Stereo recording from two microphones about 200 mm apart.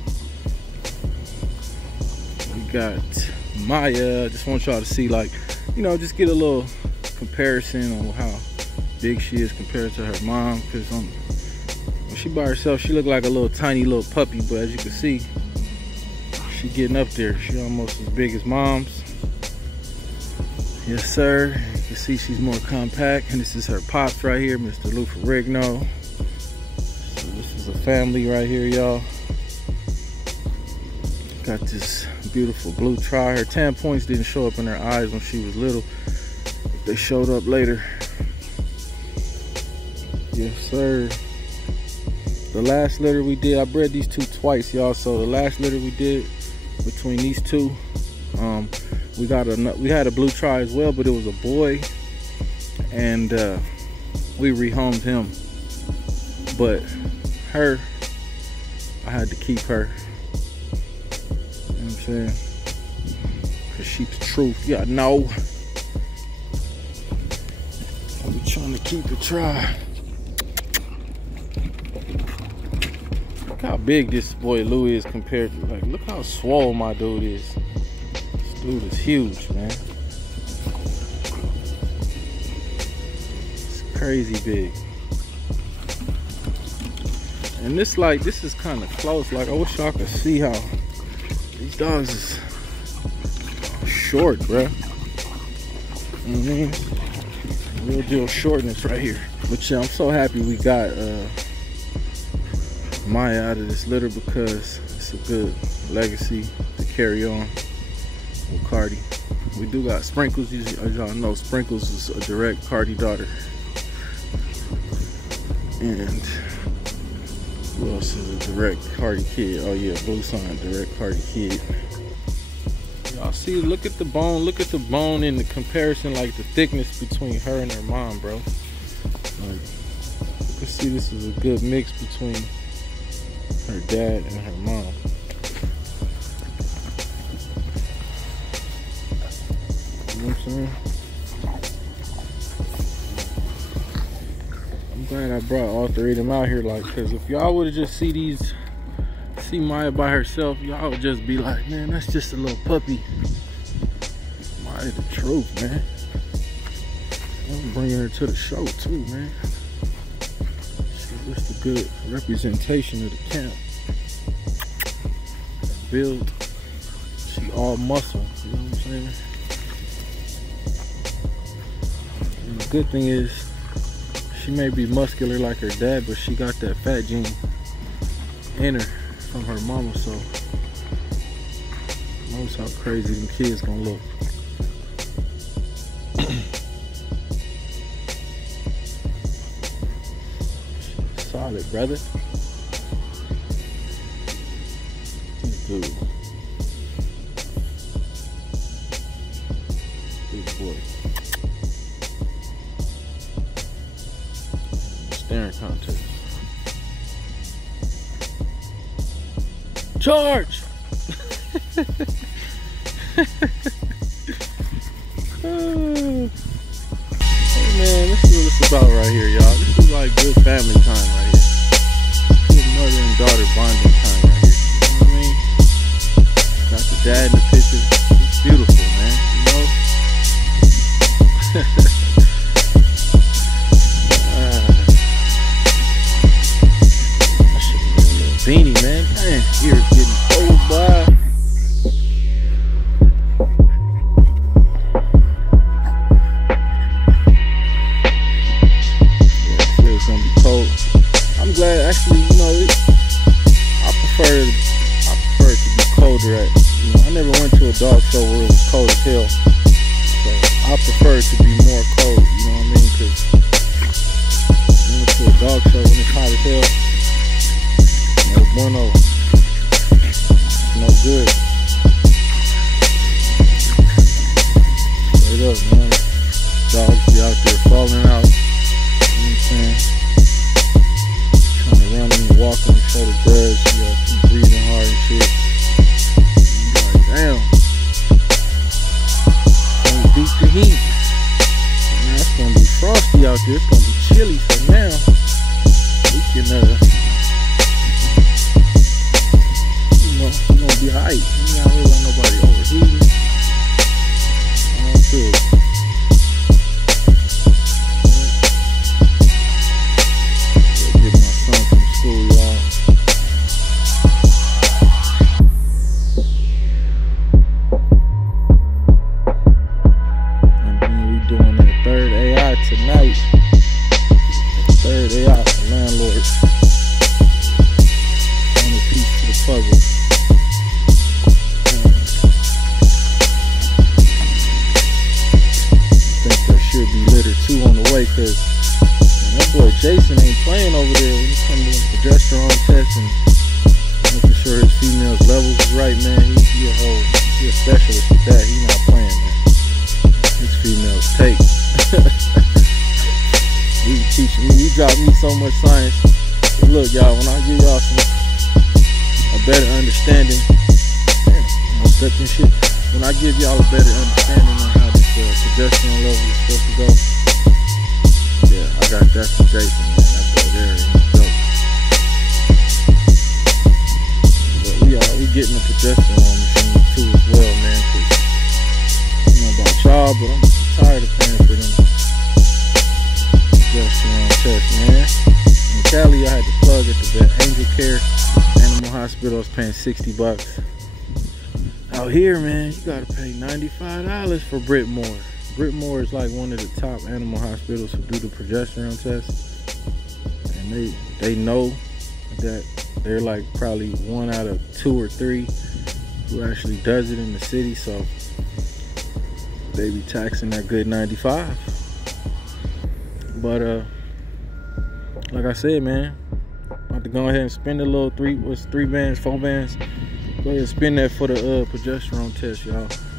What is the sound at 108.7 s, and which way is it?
Speech, centre (ahead or behind).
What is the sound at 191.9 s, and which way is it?
Music, centre (ahead or behind).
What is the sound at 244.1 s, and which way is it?
Music, centre (ahead or behind).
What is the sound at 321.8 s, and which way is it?
Music, 15° right (ahead or behind).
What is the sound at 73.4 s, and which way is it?
Speech, 5° right (ahead or behind).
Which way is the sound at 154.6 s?
Centre (ahead or behind).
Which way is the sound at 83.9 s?
5° right (ahead or behind).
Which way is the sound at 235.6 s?
Centre (ahead or behind).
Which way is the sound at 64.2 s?
Centre (ahead or behind).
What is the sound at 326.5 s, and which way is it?
Music, centre (ahead or behind).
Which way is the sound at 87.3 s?
5° right (ahead or behind).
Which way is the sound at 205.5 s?
Centre (ahead or behind).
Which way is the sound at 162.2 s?
30° right (ahead or behind).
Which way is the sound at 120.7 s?
Centre (ahead or behind).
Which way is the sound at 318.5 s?
Centre (ahead or behind).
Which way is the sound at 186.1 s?
5° right (ahead or behind).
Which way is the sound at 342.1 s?
Centre (ahead or behind).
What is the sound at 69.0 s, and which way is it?
Speech, 20° right (ahead or behind).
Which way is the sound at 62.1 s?
5° right (ahead or behind).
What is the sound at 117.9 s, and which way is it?
Speech, 5° right (ahead or behind).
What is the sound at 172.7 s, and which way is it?
Speech, 10° right (ahead or behind).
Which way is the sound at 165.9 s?
10° right (ahead or behind).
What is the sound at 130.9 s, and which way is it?
Speech, 15° right (ahead or behind).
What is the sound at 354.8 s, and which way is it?
Speech, centre (ahead or behind).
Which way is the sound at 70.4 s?
20° right (ahead or behind).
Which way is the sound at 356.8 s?
5° right (ahead or behind).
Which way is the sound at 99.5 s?
25° right (ahead or behind).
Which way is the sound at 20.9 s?
10° right (ahead or behind).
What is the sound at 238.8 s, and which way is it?
Music, 15° left (ahead or behind).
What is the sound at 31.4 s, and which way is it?
Speech, 15° right (ahead or behind).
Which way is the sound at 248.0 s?
Centre (ahead or behind).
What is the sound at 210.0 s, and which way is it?
Music, 10° right (ahead or behind).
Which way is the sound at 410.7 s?
10° right (ahead or behind).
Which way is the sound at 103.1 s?
15° right (ahead or behind).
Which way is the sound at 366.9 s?
Centre (ahead or behind).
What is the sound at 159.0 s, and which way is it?
Speech, centre (ahead or behind).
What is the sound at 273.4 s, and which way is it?
Music, centre (ahead or behind).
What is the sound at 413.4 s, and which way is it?
Speech, centre (ahead or behind).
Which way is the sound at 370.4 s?
Centre (ahead or behind).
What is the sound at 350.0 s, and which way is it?
Music, centre (ahead or behind).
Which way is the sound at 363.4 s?
15° right (ahead or behind).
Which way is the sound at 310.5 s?
15° right (ahead or behind).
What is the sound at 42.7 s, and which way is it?
Speech, 15° right (ahead or behind).